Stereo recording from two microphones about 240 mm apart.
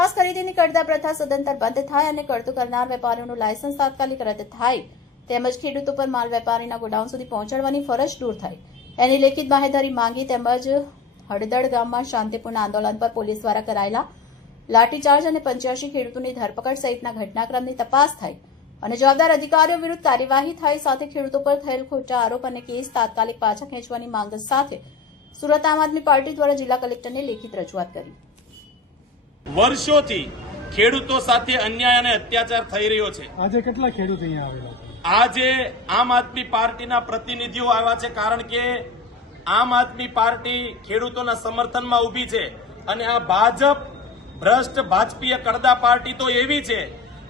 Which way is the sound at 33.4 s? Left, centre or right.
Left.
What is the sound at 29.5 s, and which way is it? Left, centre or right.
A man's voice, centre.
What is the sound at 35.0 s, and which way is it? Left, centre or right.
A man's voice, centre.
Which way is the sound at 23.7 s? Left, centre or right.
Centre.